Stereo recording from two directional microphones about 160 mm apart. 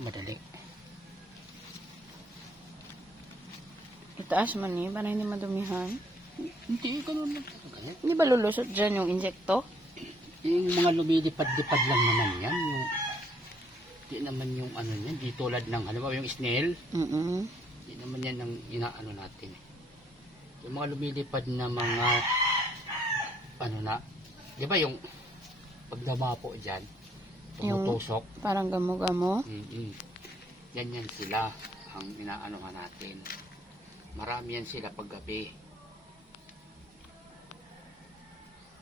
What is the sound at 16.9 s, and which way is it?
Speech, 20° right (ahead or behind).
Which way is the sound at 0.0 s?
25° right (ahead or behind).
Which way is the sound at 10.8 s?
30° right (ahead or behind).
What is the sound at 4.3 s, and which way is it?
A woman's voice, 10° right (ahead or behind).